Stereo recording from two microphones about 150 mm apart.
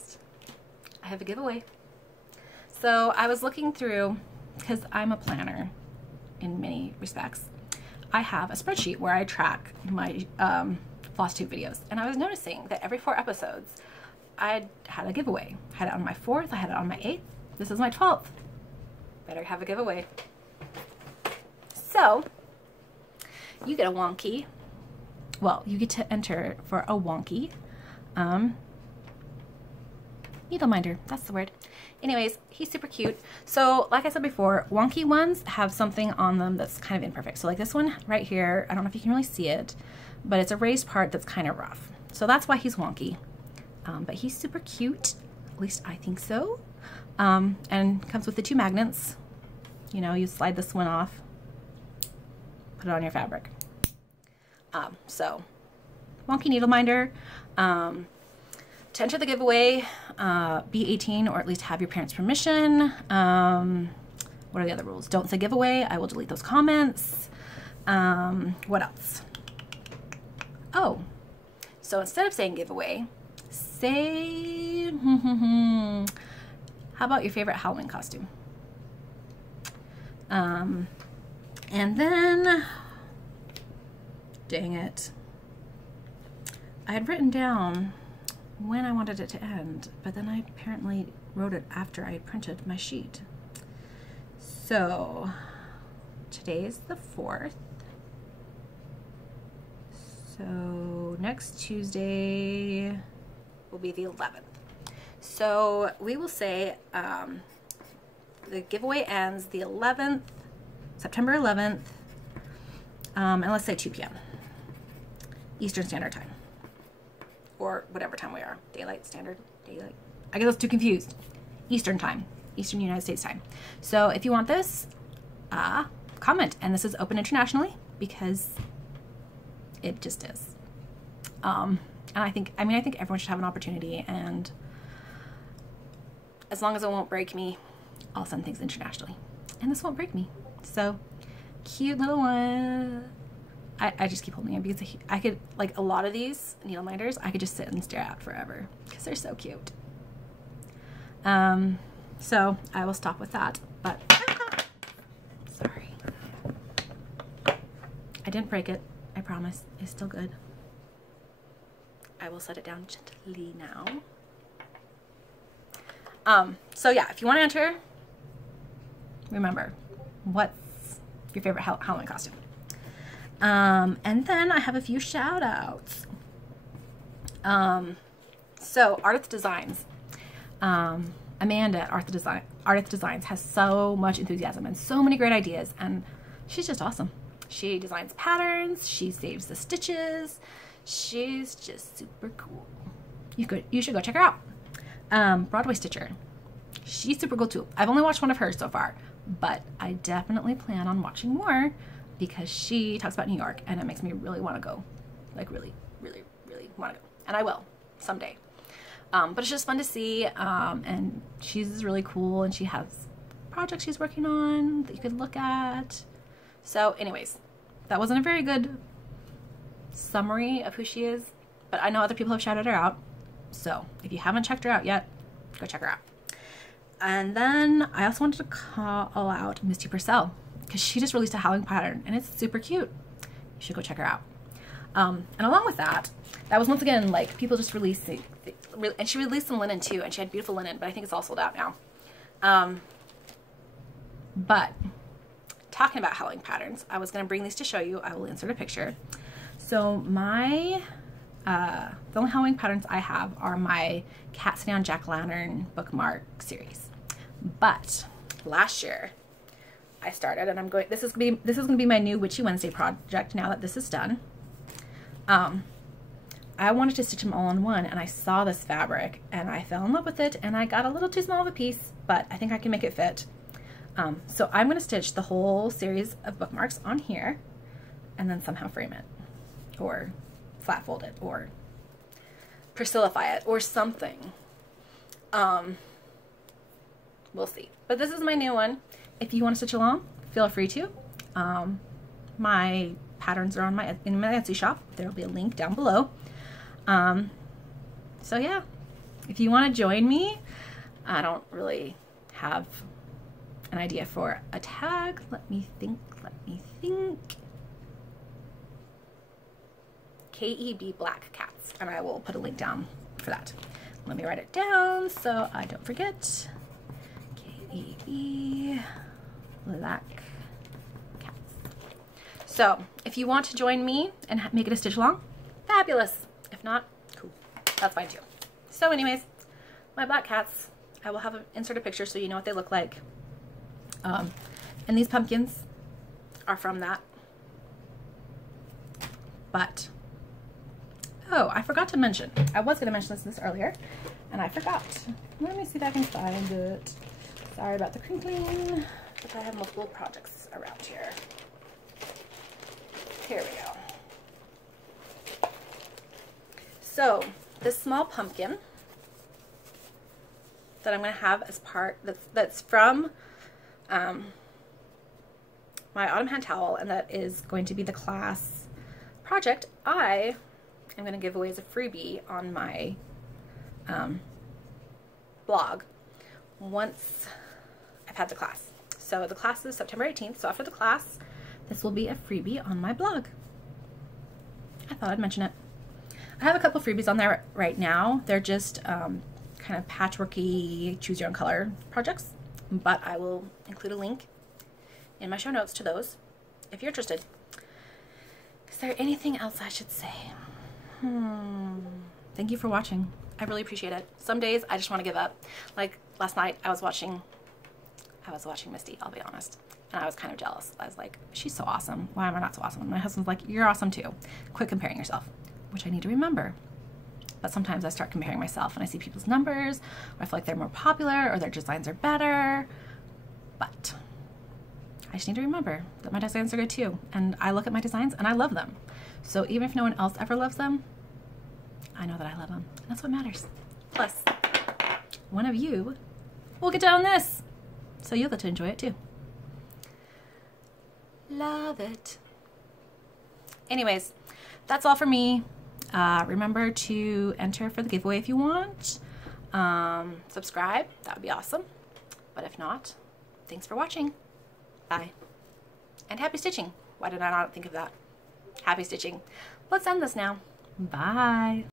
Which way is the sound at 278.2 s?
10° left (ahead or behind).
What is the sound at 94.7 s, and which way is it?
Speech, centre (ahead or behind).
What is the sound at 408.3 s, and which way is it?
Speech, centre (ahead or behind).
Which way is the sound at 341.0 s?
5° left (ahead or behind).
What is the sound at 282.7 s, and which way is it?
Speech, centre (ahead or behind).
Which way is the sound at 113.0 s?
Centre (ahead or behind).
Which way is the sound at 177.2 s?
Centre (ahead or behind).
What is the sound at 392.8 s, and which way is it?
Speech, centre (ahead or behind).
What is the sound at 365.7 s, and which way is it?
Speech, 5° left (ahead or behind).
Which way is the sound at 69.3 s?
Centre (ahead or behind).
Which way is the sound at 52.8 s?
Centre (ahead or behind).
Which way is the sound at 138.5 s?
Centre (ahead or behind).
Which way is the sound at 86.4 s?
Centre (ahead or behind).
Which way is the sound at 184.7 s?
5° right (ahead or behind).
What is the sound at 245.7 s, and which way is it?
A woman's voice, centre (ahead or behind).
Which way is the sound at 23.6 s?
Centre (ahead or behind).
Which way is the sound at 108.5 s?
Centre (ahead or behind).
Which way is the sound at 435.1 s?
Centre (ahead or behind).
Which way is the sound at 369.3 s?
5° left (ahead or behind).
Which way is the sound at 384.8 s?
5° left (ahead or behind).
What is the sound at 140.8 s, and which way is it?
A woman's voice, centre (ahead or behind).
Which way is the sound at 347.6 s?
15° left (ahead or behind).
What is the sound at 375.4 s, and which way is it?
Speech, 5° left (ahead or behind).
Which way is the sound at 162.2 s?
Centre (ahead or behind).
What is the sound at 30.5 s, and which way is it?
A woman's voice, centre (ahead or behind).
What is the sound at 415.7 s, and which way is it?
Speech, centre (ahead or behind).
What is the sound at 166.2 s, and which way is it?
Speech, centre (ahead or behind).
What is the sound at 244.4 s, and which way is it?
A woman's voice, 5° right (ahead or behind).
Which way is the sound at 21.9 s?
10° right (ahead or behind).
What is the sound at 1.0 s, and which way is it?
Speech, 5° right (ahead or behind).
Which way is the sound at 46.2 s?
Centre (ahead or behind).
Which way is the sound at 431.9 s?
Centre (ahead or behind).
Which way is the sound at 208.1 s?
5° right (ahead or behind).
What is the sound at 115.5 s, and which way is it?
Speech, centre (ahead or behind).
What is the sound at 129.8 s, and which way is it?
Speech, centre (ahead or behind).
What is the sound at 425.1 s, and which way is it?
Speech, centre (ahead or behind).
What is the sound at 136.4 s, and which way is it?
Speech, centre (ahead or behind).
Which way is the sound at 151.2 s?
Centre (ahead or behind).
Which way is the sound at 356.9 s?
5° left (ahead or behind).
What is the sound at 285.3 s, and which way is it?
Speech, 5° left (ahead or behind).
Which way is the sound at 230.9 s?
Centre (ahead or behind).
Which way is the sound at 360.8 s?
5° left (ahead or behind).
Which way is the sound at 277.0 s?
10° left (ahead or behind).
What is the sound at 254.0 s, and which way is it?
A woman's voice, centre (ahead or behind).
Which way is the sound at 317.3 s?
Centre (ahead or behind).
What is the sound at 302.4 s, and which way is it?
Speech, 5° left (ahead or behind).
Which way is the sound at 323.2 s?
5° right (ahead or behind).